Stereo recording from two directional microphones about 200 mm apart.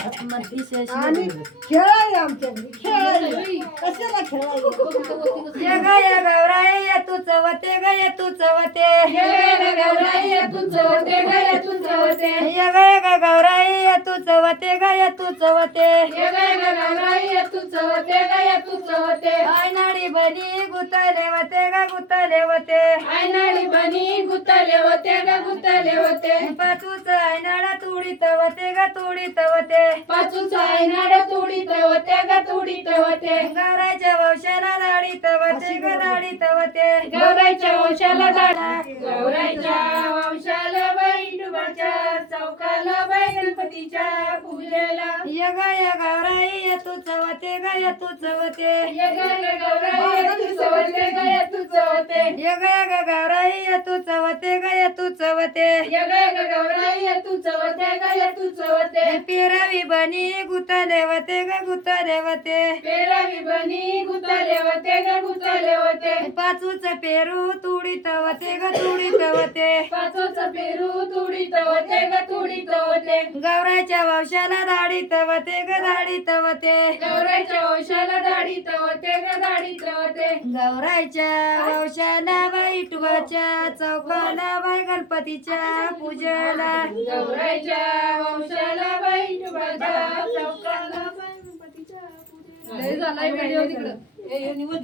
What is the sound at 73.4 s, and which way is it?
Female singing, 5° left (ahead or behind).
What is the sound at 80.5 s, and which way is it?
Female singing, 20° left (ahead or behind).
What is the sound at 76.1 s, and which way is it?
Female singing, 20° left (ahead or behind).